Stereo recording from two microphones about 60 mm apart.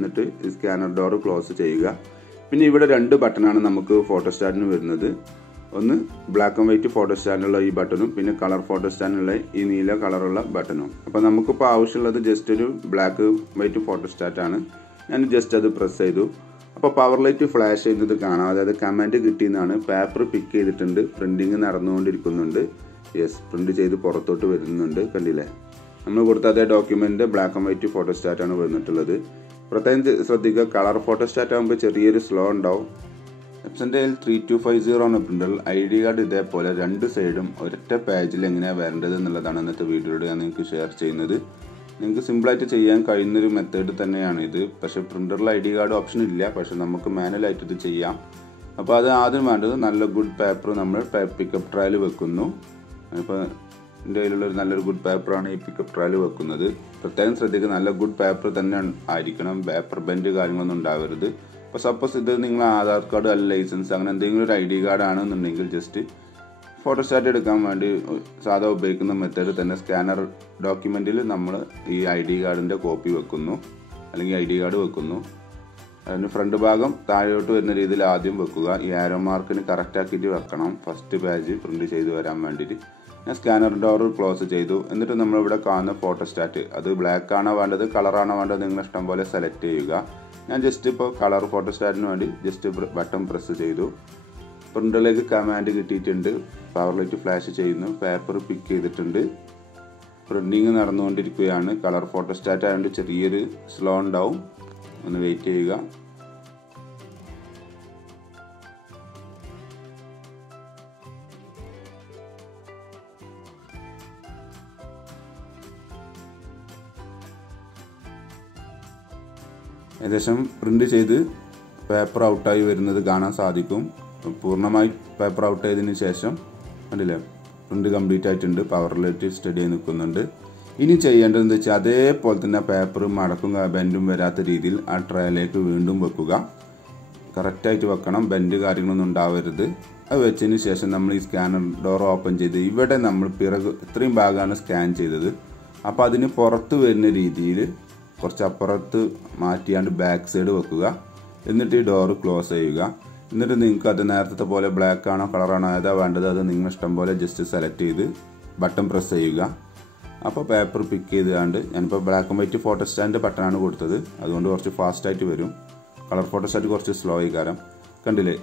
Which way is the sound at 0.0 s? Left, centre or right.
Left.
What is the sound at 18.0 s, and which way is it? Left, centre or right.
Speech, left.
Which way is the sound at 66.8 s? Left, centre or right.
Left.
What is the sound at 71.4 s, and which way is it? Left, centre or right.
A man's voice, left.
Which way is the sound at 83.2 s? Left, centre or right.
Left.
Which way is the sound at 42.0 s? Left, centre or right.
Left.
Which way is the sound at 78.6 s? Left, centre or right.
Left.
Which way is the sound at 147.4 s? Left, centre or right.
Left.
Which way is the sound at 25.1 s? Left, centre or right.
Left.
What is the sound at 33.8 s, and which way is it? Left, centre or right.
Speech, left.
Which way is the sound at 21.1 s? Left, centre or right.
Left.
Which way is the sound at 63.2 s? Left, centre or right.
Left.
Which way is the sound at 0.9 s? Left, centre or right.
Left.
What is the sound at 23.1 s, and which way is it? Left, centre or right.
A man's voice, left.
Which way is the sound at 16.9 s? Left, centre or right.
Left.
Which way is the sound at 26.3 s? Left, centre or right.
Left.